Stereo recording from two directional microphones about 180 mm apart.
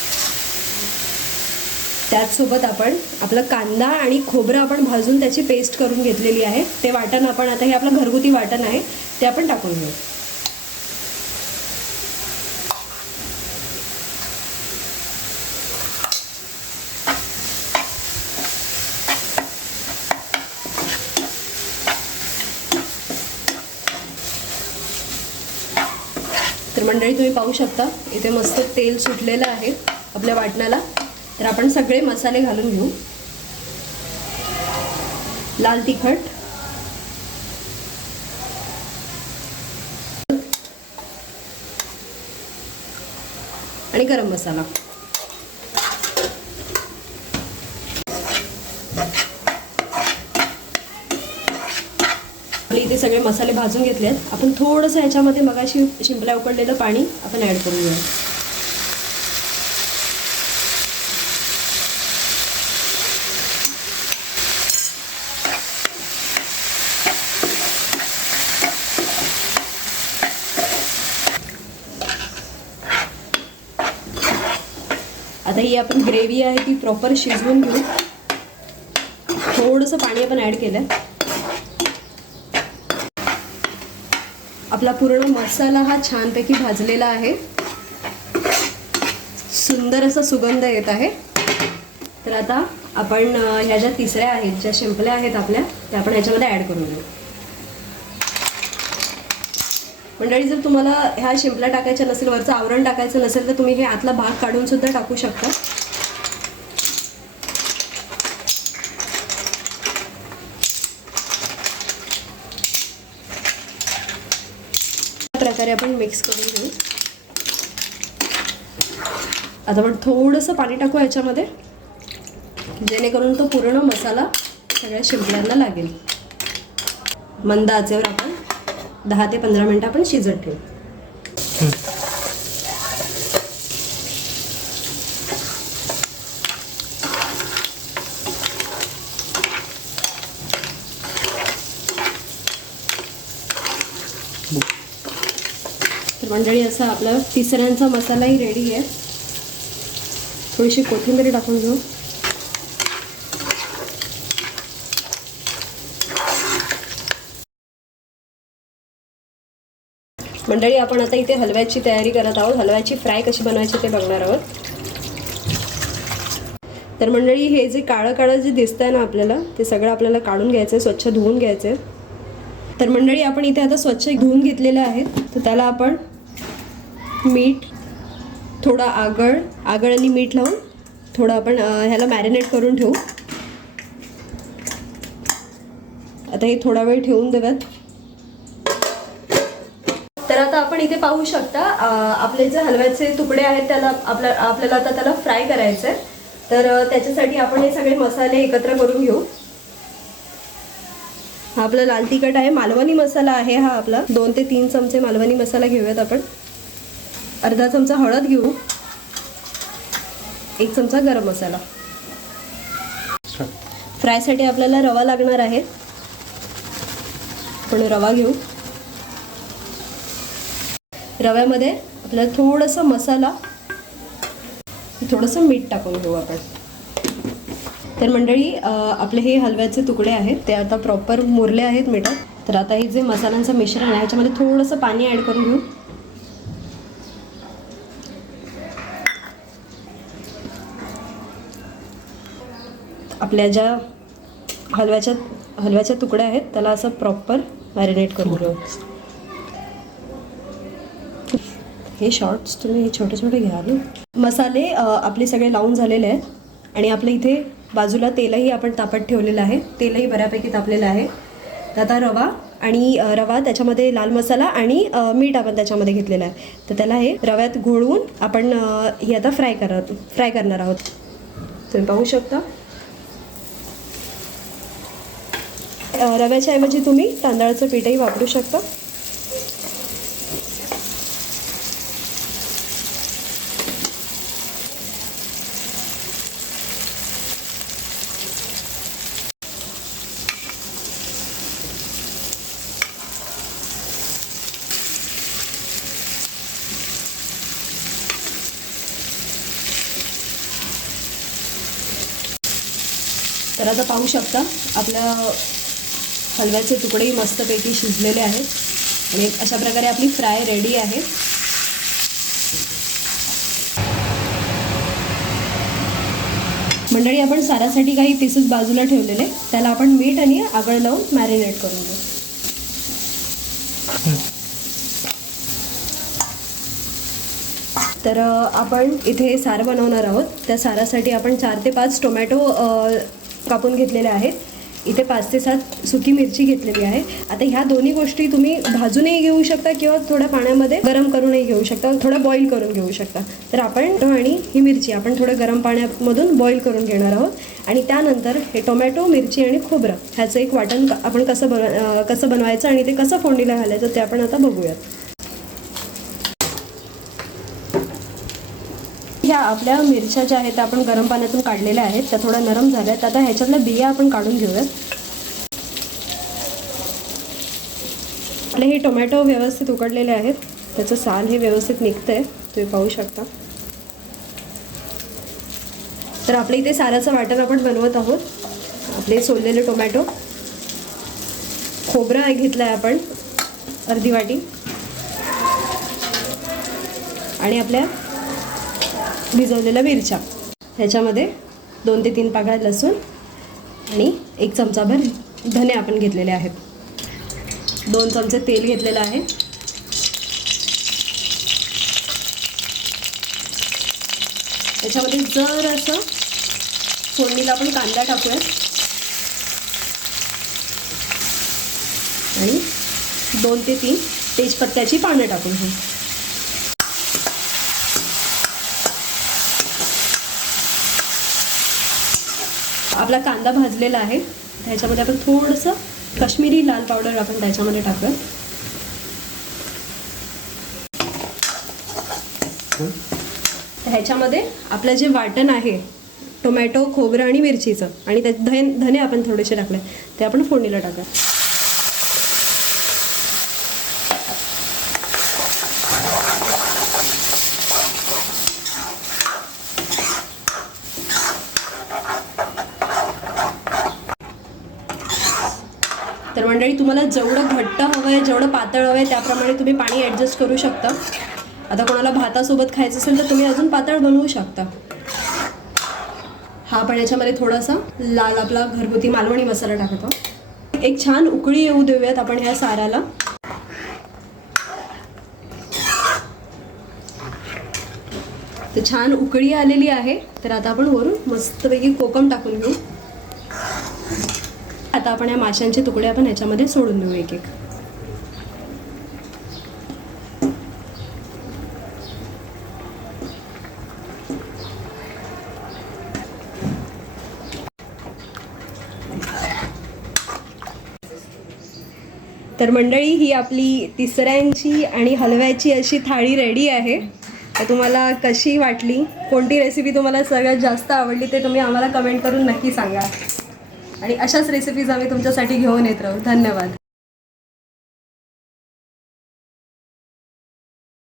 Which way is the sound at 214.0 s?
30° right (ahead or behind).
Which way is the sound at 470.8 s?
35° right (ahead or behind).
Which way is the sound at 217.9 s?
30° right (ahead or behind).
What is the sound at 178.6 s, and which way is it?
Speech, 40° right (ahead or behind).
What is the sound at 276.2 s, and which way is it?
Speech, 40° right (ahead or behind).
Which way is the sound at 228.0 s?
40° left (ahead or behind).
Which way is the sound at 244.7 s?
40° right (ahead or behind).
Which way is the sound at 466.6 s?
50° right (ahead or behind).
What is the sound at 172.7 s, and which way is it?
A woman's voice, 40° right (ahead or behind).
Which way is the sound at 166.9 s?
45° left (ahead or behind).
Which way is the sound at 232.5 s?
40° right (ahead or behind).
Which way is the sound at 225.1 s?
40° right (ahead or behind).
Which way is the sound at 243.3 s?
45° right (ahead or behind).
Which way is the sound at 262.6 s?
45° right (ahead or behind).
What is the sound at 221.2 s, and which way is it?
Speech, 45° right (ahead or behind).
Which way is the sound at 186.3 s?
40° right (ahead or behind).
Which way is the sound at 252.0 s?
35° right (ahead or behind).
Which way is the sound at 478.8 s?
50° right (ahead or behind).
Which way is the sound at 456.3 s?
40° right (ahead or behind).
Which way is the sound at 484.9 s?
40° right (ahead or behind).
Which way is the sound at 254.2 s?
40° right (ahead or behind).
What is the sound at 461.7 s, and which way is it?
A woman's voice, 40° right (ahead or behind).